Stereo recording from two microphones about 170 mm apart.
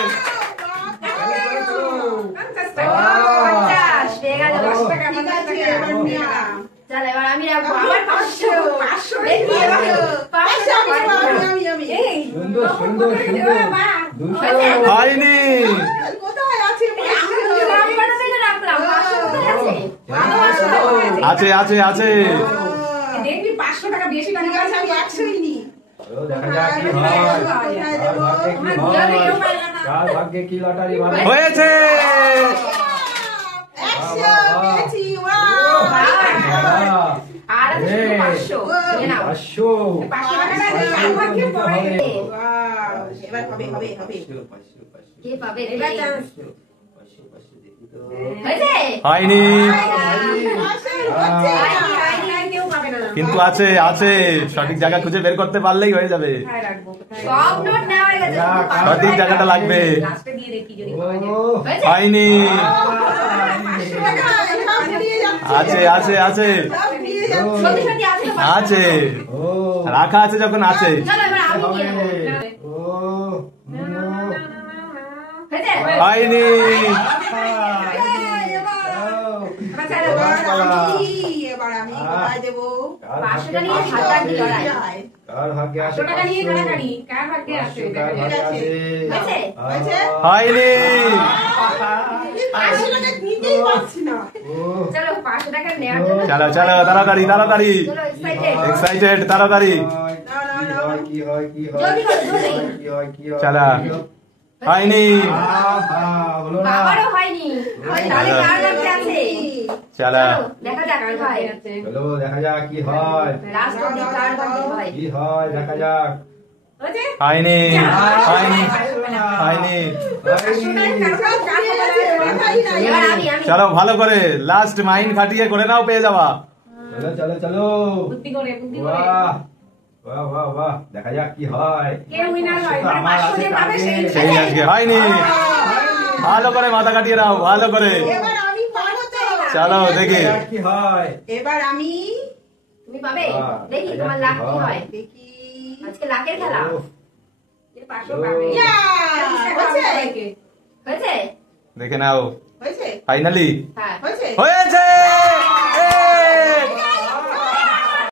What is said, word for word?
আমি রাখবো আমার পাঁচশো পাঁচশো পাঁচশো সুন্দর সুন্দর সুন্দর হয়নি কোথায় আছে আছে আছে আছে দেখবি পাঁচশো টাকা বেশি টাকা আছে আমি একশোই নি দেখা যাক কি হয় কার ভাগ্যে কি লটারি হয়েছে একশো পেয়েছি আর পাঁচশো পাঁচশো পাঁচশো টাকা ভাগ্যে পড়ে এবার হবে হবে হবে কে পাবে এবার চান্স পাঁচশো পাঁচশো দেখি তো হয়েছে হয়নি কিন্তু আছে আছে সঠিক জায়গা খুঁজে বের করতে পারলেই হয়ে যাবে সব নোট নেওয়া হয়ে গেছে সঠিক জায়গাটা লাগবে লাস্টে দিয়ে দেখি যদি হয়নি আছে আছে আছে আছে রাখা আছে যখন আছে হয়নি চলো চলো তাড়াতাড়ি তাড়াতাড়ি এক্সাইটেড তাড়াতাড়ি চলো হয়নি চলো দেখা যাক চলো দেখা যাক কি হয় কি হয় দেখা যাক হয়নি হয়নি হয়নি চলো ভালো করে লাস্ট মাইন্ড খাটিয়ে করে নাও পেয়ে যাবা চলো চলো চলো বুদ্ধি করে বুদ্ধি করে বাহ বাহ বাহ দেখা যাক কি হয় কে উইনার হয় মানে পাঁচশো যে পাবে সেই আজকে হয়নি ভালো করে মাথা কাটিয়ে নাও ভালো করে এবার আমি পাবো তো চলো দেখি কি হয় এবার আমি তুমি পাবে দেখি তোমার লাক কি হয় দেখি আজকে লাকের খেলা এর পাঁচশো পাবে ইয়া হয়েছে হয়েছে দেখে নাও হয়েছে ফাইনালি হ্যাঁ হয়েছে হয়েছে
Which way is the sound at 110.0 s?
15° right (ahead or behind).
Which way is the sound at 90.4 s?
15° right (ahead or behind).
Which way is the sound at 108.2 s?
15° right (ahead or behind).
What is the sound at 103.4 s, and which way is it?
A man's voice, 15° right (ahead or behind).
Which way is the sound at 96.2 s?
15° right (ahead or behind).